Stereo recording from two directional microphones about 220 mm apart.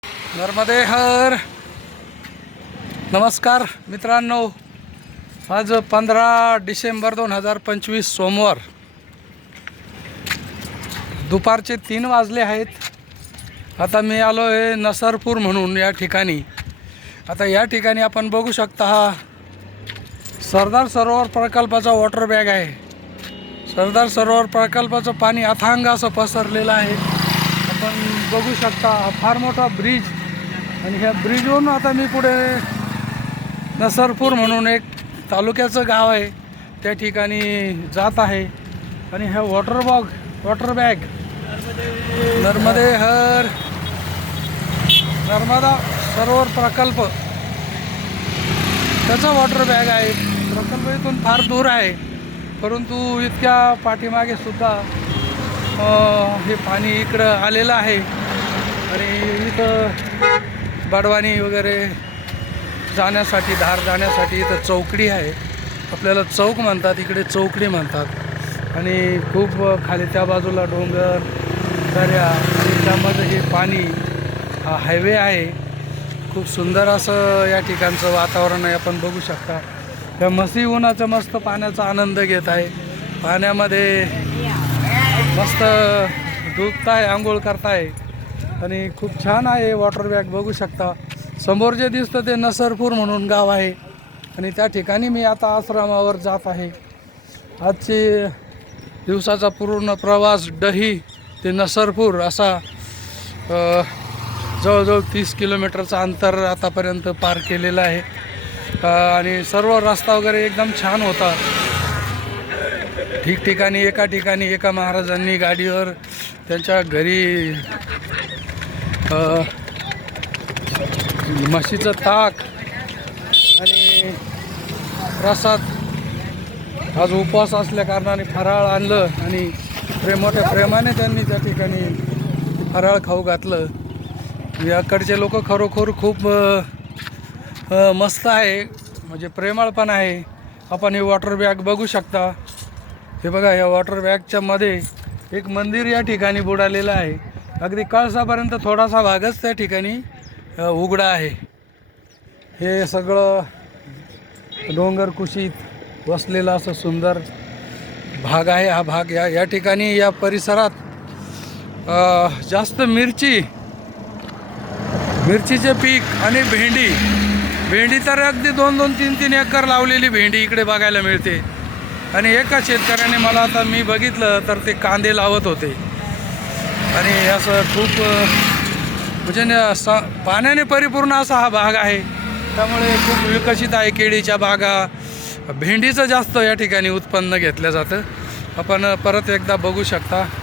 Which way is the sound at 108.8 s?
10° left (ahead or behind).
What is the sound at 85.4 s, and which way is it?
Speech, 5° left (ahead or behind).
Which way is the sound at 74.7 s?
15° left (ahead or behind).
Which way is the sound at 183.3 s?
5° right (ahead or behind).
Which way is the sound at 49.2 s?
15° left (ahead or behind).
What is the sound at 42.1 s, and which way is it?
Speech, 30° left (ahead or behind).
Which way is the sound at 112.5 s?
55° right (ahead or behind).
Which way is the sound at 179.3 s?
Centre (ahead or behind).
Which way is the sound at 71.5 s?
25° left (ahead or behind).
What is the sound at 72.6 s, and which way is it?
Vehicle, 20° right (ahead or behind).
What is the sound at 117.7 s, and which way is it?
Goose, 55° right (ahead or behind).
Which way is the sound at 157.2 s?
55° right (ahead or behind).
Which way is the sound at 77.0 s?
25° left (ahead or behind).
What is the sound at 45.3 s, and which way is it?
Speech, 15° left (ahead or behind).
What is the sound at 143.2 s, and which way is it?
A man's voice, 10° left (ahead or behind).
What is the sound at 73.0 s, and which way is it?
Speech, 40° right (ahead or behind).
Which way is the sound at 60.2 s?
55° right (ahead or behind).